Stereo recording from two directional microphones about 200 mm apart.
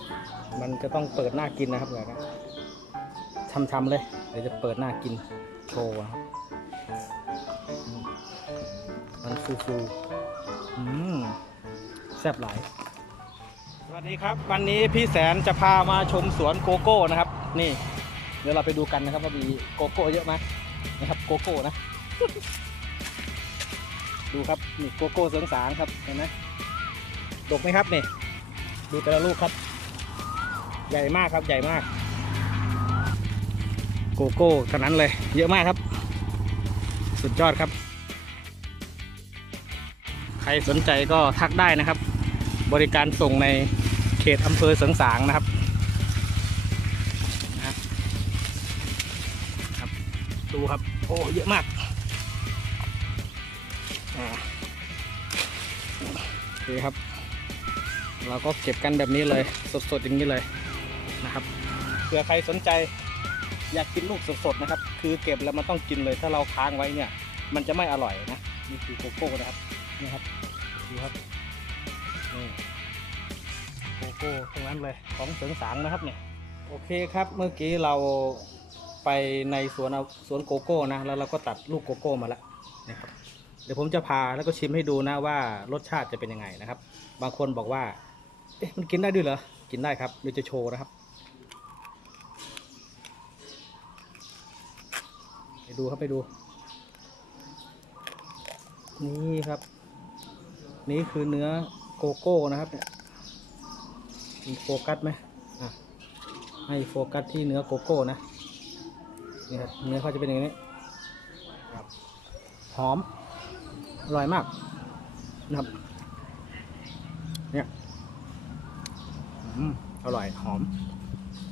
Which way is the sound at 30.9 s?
40° left (ahead or behind).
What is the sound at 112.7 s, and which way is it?
Speech, 15° right (ahead or behind).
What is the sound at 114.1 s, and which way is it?
Speech, 10° right (ahead or behind).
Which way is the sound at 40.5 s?
Centre (ahead or behind).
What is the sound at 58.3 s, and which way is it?
Speech, centre (ahead or behind).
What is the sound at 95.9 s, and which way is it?
Speech, centre (ahead or behind).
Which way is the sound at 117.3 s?
5° left (ahead or behind).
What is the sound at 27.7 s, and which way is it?
Speech, 50° left (ahead or behind).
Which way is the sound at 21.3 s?
35° left (ahead or behind).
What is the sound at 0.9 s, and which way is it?
Speech, 5° left (ahead or behind).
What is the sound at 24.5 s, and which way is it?
Speech, 30° left (ahead or behind).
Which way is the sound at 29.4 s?
35° left (ahead or behind).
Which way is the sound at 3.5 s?
15° right (ahead or behind).